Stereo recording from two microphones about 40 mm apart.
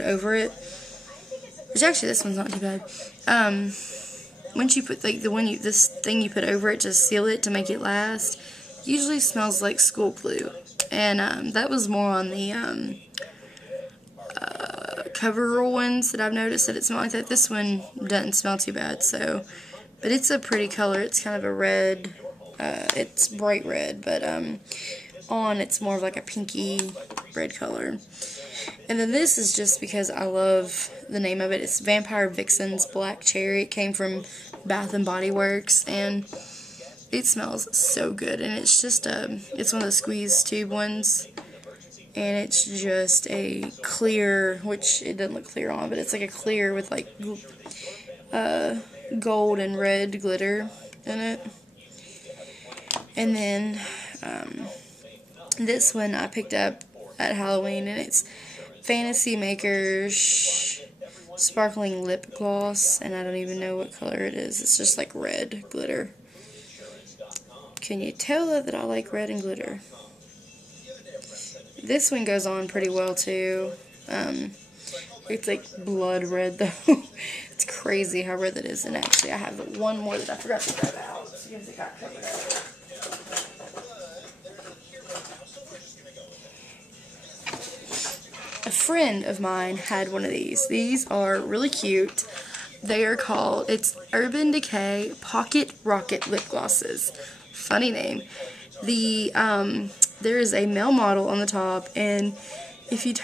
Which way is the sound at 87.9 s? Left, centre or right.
Centre.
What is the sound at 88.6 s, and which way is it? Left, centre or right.
Speech, centre.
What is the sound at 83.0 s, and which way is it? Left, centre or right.
Pigeon, left.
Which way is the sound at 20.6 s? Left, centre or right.
Centre.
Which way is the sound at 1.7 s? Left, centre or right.
Centre.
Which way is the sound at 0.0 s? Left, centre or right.
Centre.